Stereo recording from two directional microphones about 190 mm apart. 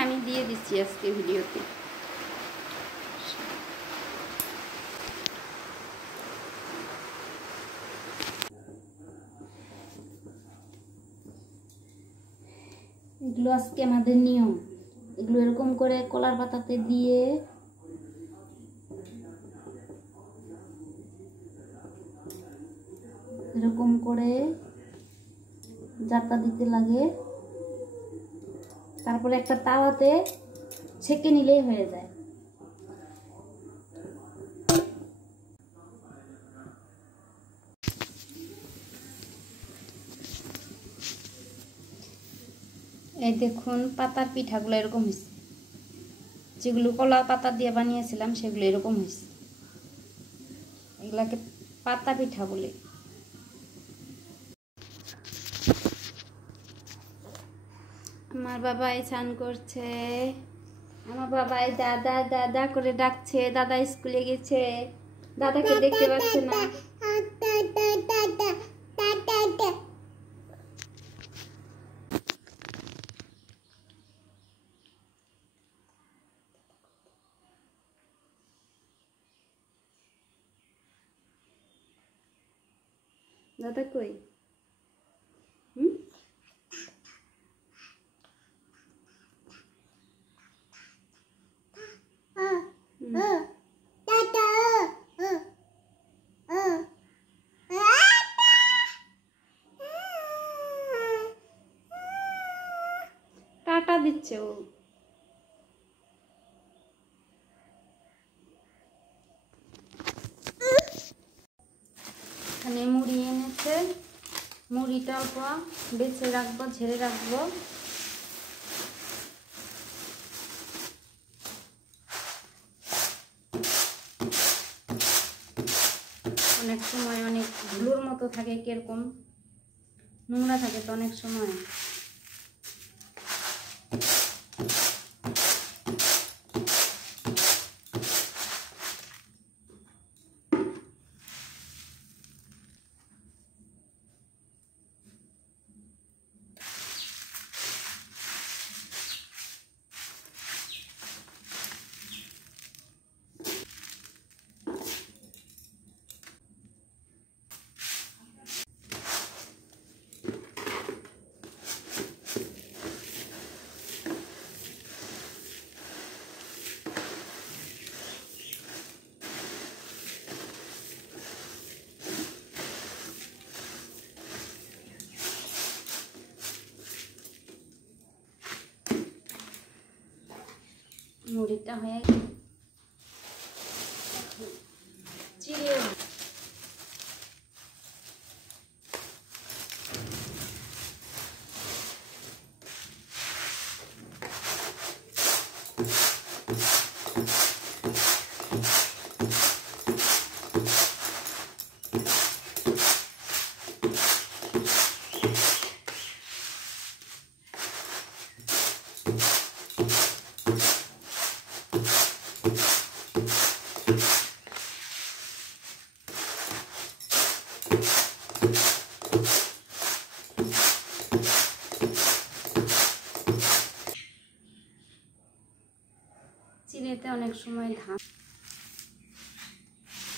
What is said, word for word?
আমি দিয়ে দিচ্ছি আজকে ভিডিওতে। এগুলো আজকে আমাদের নিয়ম, এগুলো এরকম করে কলার পাতাতে দিয়ে এরকম করে জাতা দিতে লাগে, তারপরে একটা তাওয়াতে ছেঁকে নিলেই হয়ে যায়। এই দেখুন পাতার পিঠাগুলো এরকম হয়েছে, যেগুলো কলা পাতা দিয়ে বানিয়েছিলাম সেগুলো এরকম হয়েছে। এগুলাকে পাতা পিঠা বলে। আমার বাবাই স্নান করছে, আমার বাবাই দাদা দাদা করে ডাকছে, দাদা স্কুলে গেছে, দাদাকে দেখতে পাচ্ছে না। দাদা কই? হুম টাটা দিচ্ছে ও। এখানে মুড়ি এনেছে, মুড়িটা অল্প বেছে রাখবো, ঝেড়ে রাখবো। অনেক সময় অনেক ধুলোর মতো থাকে, কিরকম নোংরা থাকে তো অনেক সময়। মুড়িটা হয়ে চিড়ে চিড়েতে অনেক সময় ধান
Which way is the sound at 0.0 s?
Centre (ahead or behind).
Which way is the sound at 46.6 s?
Centre (ahead or behind).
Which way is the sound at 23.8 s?
15° left (ahead or behind).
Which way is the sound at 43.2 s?
5° left (ahead or behind).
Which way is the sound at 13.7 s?
20° left (ahead or behind).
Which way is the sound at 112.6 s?
Centre (ahead or behind).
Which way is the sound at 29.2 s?
15° left (ahead or behind).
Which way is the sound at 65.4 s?
Centre (ahead or behind).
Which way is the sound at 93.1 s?
10° left (ahead or behind).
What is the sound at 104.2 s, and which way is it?
A woman's voice, centre (ahead or behind).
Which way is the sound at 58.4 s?
Centre (ahead or behind).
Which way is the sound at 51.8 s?
5° left (ahead or behind).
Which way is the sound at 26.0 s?
15° left (ahead or behind).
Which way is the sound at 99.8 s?
5° left (ahead or behind).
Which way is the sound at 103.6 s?
5° left (ahead or behind).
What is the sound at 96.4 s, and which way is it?
Babbling, 5° left (ahead or behind).